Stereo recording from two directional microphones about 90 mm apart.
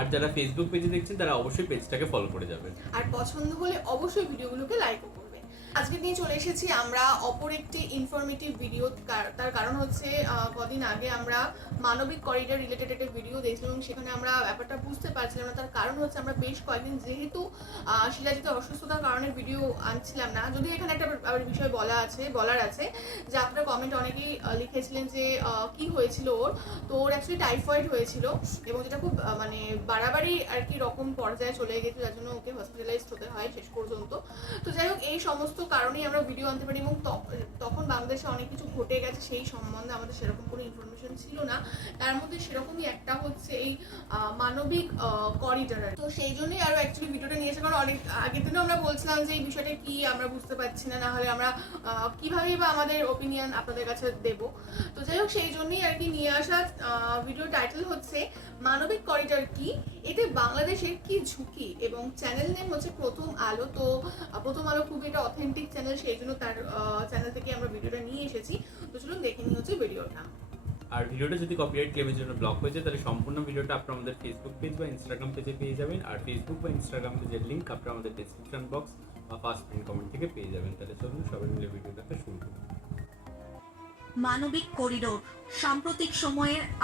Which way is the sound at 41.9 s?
50° right (ahead or behind).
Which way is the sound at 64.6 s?
40° right (ahead or behind).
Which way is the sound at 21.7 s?
35° right (ahead or behind).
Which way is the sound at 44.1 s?
35° right (ahead or behind).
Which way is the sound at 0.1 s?
20° left (ahead or behind).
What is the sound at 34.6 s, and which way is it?
A woman's voice, 35° right (ahead or behind).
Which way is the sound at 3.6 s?
40° right (ahead or behind).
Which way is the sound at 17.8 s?
40° right (ahead or behind).